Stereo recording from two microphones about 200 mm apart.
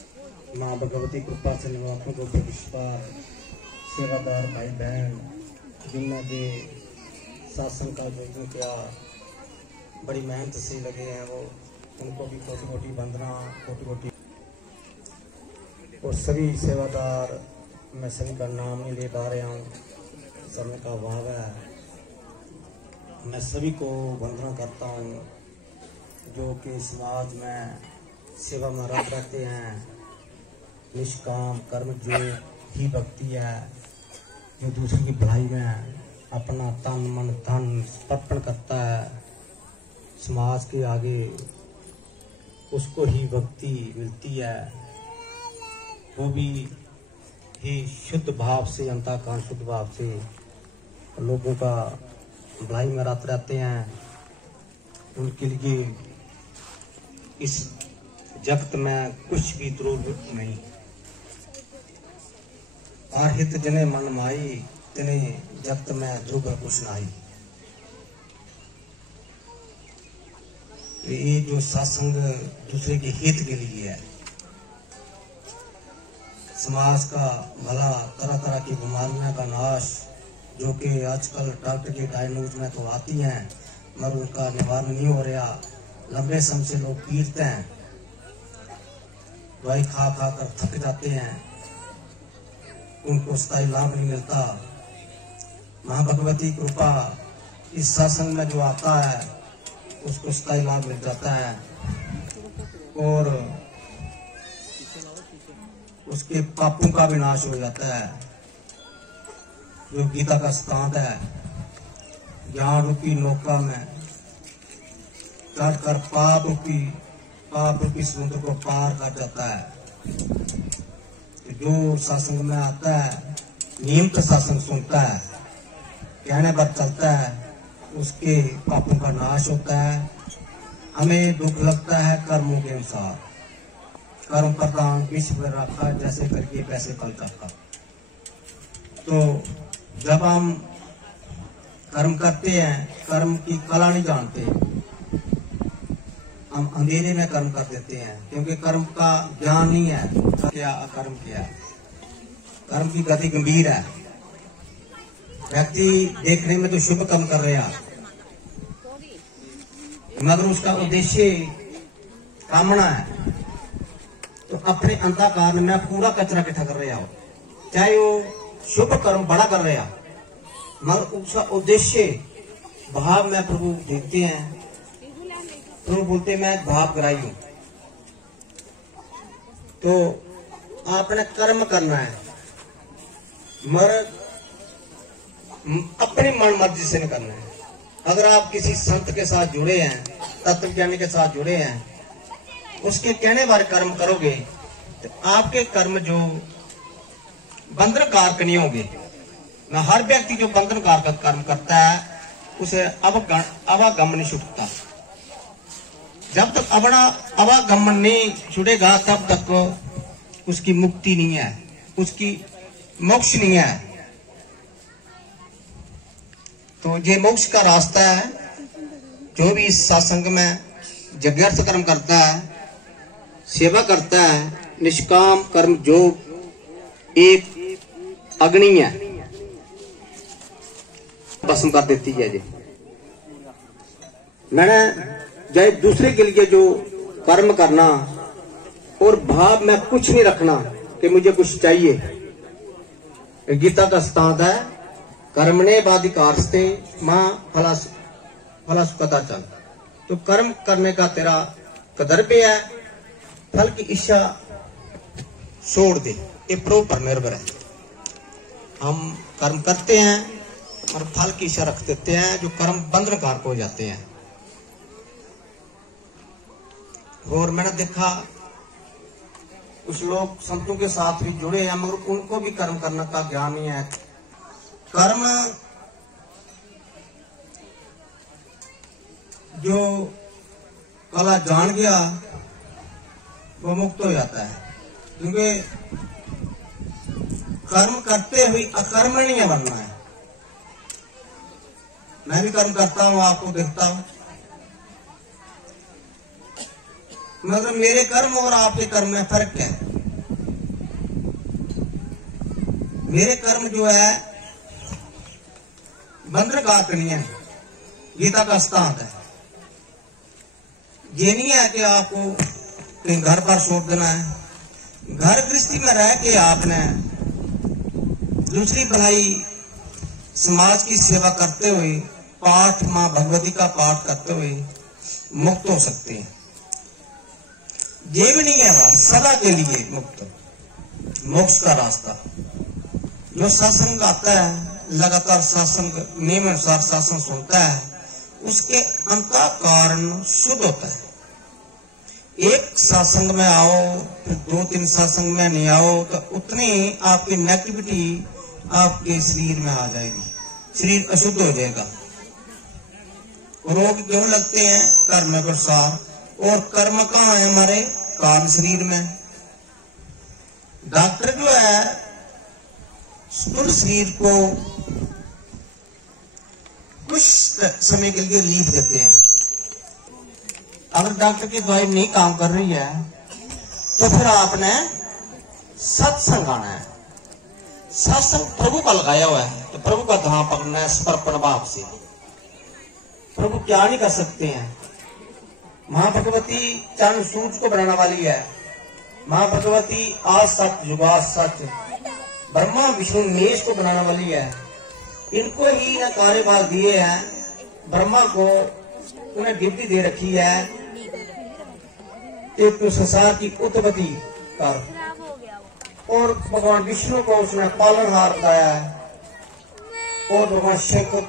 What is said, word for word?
माँ भगवती कृपा से निवासों को पुष्पार सेवादार भाई बहन जिन्होंने के शासन का जो क्या बड़ी मेहनत से लगे हैं वो उनको भी कोटि कोटि वंदना कोटि कोटि। और सभी सेवादार मैं सभी का नाम नहीं ले पा रहा हूँ, समय का अभाव है। मैं सभी को वंदना करता हूँ जो कि समाज में सेवा में रत रहते हैं। निष्काम कर्म जो ही भक्ति है, जो दूसरे की भलाई में अपना तन मन धन समर्पण करता है समाज के आगे, उसको ही भक्ति मिलती है। वो भी ही शुद्ध भाव से, अंतःकरण शुद्ध भाव से लोगों का भलाई में रत रहते हैं। उनके लिए इस जगत में कुछ भी दुर्लभ नहीं। आहित जने मन माई तने जगत में दुर्लभ कुछ नहीं। ये जो सत्संग दूसरे के हित के लिए है, समाज का भला, तरह तरह की बीमारियां का नाश जो कि आजकल डॉक्टर की डायग्नोज में तो आती हैं मगर उनका निवारण नहीं हो रहा। लंबे समय से लोग पीड़ते हैं, दवाई खा खा कर थक जाते हैं, उनको उसका लाभ नहीं मिलता। माँ भगवती कृपा इस सत्संग में जो आता है उसको उसका लाभ मिल जाता है और उसके पापों का विनाश हो जाता है। जो गीता का सिद्धांत है, ज्ञान रूपी नौका में चढ़ कर पाप रूपी पाप रूपी समुद्र को पार कर जाता है। जो सत्संग में आता है, नियमित सत्संग सुनता है, कहने पर चलता है, उसके पापों का नाश होता है। हमें दुख लगता है कर्मों के अनुसार, कर्म प्रदान विश्व रखा जैसे करके पैसे कल का। तो जब हम कर्म करते हैं, कर्म की कला नहीं जानते, हम अंधेरे में कर्म कर देते हैं क्योंकि कर्म का ज्ञान नहीं है। क्या अकर्म क्या, कर्म की गति गंभीर है। व्यक्ति देखने में तो शुभ कर्म कर रहा मगर उसका उद्देश्य कामना है, तो अपने अंतःकरण में पूरा कचरा इकट्ठा कर रहा हो। चाहे वो शुभ कर्म बड़ा कर रहा मगर उसका उद्देश्य भाव में प्रभु देखते हैं। प्रभु बोलते मैं भाव ग्राही हूं। तो आपने कर्म करना है मगर अपनी मन मर्जी से नहीं करना है। अगर आप किसी संत के साथ जुड़े हैं, तत्वज्ञानी के साथ जुड़े हैं, उसके कहने पर कर्म करोगे तो आपके कर्म जो बंधन कारक नहीं होंगे। मैं हर व्यक्ति जो बंधन कारक कर्म करता है उसे अवागमन नहीं छूटता। जब तक अपना अवागमन नहीं छूटेगा तब तक उसकी मुक्ति नहीं है, उसकी मोक्ष नहीं है। तो ये मोक्ष का रास्ता है। जो भी इस सत्संग में यज्ञार्थ कर्म करता है, सेवा करता है, निष्काम कर्म योग एक अग्नि है, भस्म कर देती है। जी मैंने चाहे दूसरे के लिए जो कर्म करना और भाव में कुछ नहीं रखना कि मुझे कुछ चाहिए। गीता का सिद्धांत है कर्मणे बाधिकारस्ते मां फलास फलासुकता चल। तो कर्म करने का तेरा कदर पे है, फल की इच्छा छोड़ दे, ये प्रभु पर निर्भर है। हम कर्म करते हैं और फल की इच्छा रख देते हैं, जो कर्म बंधनकारक हो जाते हैं। और मैंने देखा कुछ लोग संतों के साथ भी जुड़े हैं, मगर उनको भी कर्म करने का ज्ञान नहीं है। कर्म जो कला जान गया वो मुक्त हो जाता है, क्योंकि कर्म करते हुए अकर्मण्य बनना है। मैं भी कर्म करता हूं, आपको देखता हूं, मगर मेरे कर्म और आपके कर्म में फर्क है। मेरे कर्म जो है बंधनकारक नहीं है, गीता का सिद्धांत है। ये नहीं है कि आपको कहीं घर पर छोड़ देना है। घर गृहस्थी में रह के आपने दूसरी भलाई समाज की सेवा करते हुए, पाठ मां भगवती का पाठ करते हुए मुक्त हो सकते हैं। ये भी नहीं है बात सदा के लिए मुक्त, मोक्ष का रास्ता। जो सत्संग आता है, लगातार सत्संग नियम अनुसार सत्संग सुनता है, उसके अंतःकरण शुद्ध होता है। एक सत्संग में आओ, फिर दो तीन सत्संग में नहीं आओ, तो उतनी आपकी नेगेटिविटी आपके शरीर में आ जाएगी, शरीर अशुद्ध हो जाएगा। रोग क्यों लगते हैं? कर्म के अनुसार। और कर्म कहाँ है? हमारे कारण शरीर में। डॉक्टर जो है स्थूल शरीर को कुछ समय के लिए रिलीफ देते हैं। अगर डॉक्टर की दवाई नहीं काम कर रही है तो फिर आपने सत्संग आना है। सत्संग प्रभु का लगाया हुआ है, तो प्रभु का धाम पकड़ना है समर्पण भाव से। प्रभु क्या नहीं कर सकते हैं? मां भगवती चंद्र सूरज को बनाने वाली है। मां भगवती आज सच जुगाद सच ब्रह्मा विष्णु महेश को बनाने वाली है। इनको ही न कार्यभार दिए हैं। ब्रह्मा को उन्हें ड्यूटी दे रखी है एक तो संसार की उत्पत्ति कर, और भगवान विष्णु को उसने पालनहार बनाया है, और भगवान शिव को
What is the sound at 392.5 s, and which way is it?
A man's voice, 45° left (ahead or behind).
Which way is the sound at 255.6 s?
45° left (ahead or behind).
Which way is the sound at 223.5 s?
50° left (ahead or behind).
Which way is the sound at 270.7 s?
20° left (ahead or behind).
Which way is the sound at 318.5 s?
55° right (ahead or behind).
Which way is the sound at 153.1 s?
50° left (ahead or behind).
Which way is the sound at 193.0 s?
60° left (ahead or behind).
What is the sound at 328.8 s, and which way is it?
A man's voice, 55° right (ahead or behind).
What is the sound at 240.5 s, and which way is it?
A man's voice, 40° left (ahead or behind).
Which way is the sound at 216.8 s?
55° left (ahead or behind).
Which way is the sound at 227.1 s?
45° left (ahead or behind).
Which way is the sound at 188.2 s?
60° left (ahead or behind).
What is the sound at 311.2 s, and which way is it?
A man's voice, 55° right (ahead or behind).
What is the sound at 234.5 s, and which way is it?
Speech, 45° left (ahead or behind).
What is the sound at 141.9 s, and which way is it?
A man's voice, 70° right (ahead or behind).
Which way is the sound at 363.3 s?
60° right (ahead or behind).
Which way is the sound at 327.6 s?
55° right (ahead or behind).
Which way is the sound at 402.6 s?
55° left (ahead or behind).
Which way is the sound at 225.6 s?
50° left (ahead or behind).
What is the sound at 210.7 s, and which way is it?
A man's voice, 55° left (ahead or behind).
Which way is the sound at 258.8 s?
35° left (ahead or behind).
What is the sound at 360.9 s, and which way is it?
A man's voice, 55° right (ahead or behind).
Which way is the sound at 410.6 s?
60° left (ahead or behind).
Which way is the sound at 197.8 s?
60° left (ahead or behind).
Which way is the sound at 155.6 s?
60° left (ahead or behind).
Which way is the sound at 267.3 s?
45° left (ahead or behind).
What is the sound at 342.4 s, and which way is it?
A man's voice, 55° right (ahead or behind).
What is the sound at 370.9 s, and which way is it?
A man's voice, 20° left (ahead or behind).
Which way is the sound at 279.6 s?
60° right (ahead or behind).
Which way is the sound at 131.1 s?
55° right (ahead or behind).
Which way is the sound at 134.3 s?
60° right (ahead or behind).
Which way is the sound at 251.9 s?
55° left (ahead or behind).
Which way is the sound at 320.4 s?
55° right (ahead or behind).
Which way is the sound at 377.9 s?
25° left (ahead or behind).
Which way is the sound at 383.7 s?
35° left (ahead or behind).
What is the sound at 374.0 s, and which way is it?
A man's voice, 25° left (ahead or behind).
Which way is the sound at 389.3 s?
45° left (ahead or behind).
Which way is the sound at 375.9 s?
20° left (ahead or behind).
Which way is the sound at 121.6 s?
60° right (ahead or behind).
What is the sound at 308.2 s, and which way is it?
A man's voice, 55° right (ahead or behind).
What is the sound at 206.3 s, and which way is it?
A man's voice, 60° left (ahead or behind).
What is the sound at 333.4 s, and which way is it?
A man's voice, 55° right (ahead or behind).